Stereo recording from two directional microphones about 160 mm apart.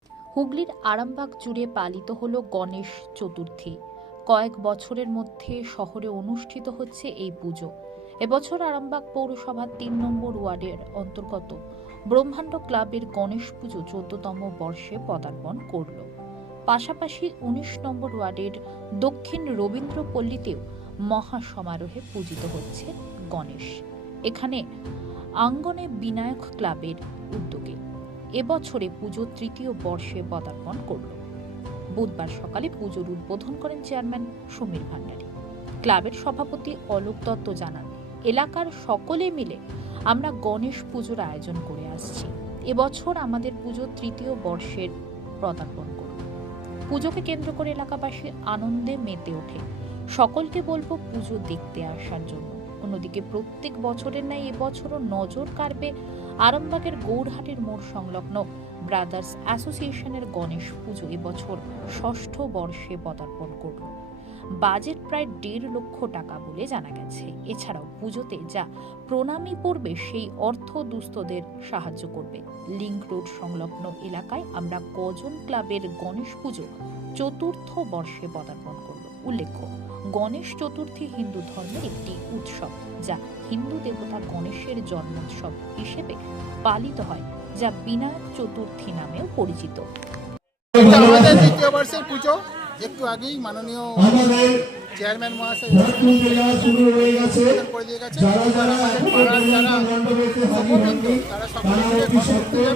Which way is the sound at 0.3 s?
30° right (ahead or behind).